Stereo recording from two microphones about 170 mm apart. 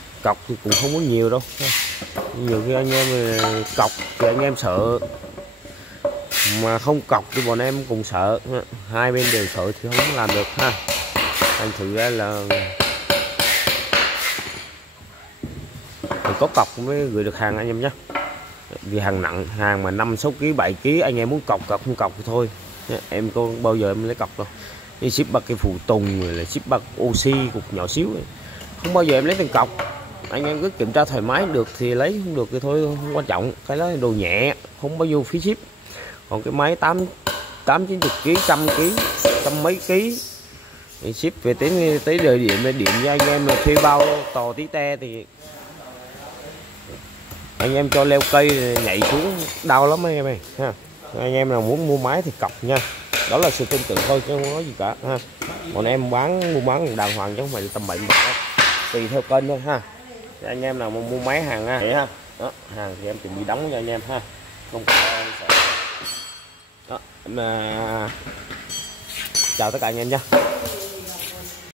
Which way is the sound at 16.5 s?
10° right (ahead or behind).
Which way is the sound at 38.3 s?
10° right (ahead or behind).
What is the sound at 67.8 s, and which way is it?
Speech, 30° right (ahead or behind).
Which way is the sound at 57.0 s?
5° right (ahead or behind).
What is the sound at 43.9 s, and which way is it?
Speech, 10° right (ahead or behind).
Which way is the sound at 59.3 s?
15° right (ahead or behind).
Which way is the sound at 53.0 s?
10° right (ahead or behind).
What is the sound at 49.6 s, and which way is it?
Speech, 15° right (ahead or behind).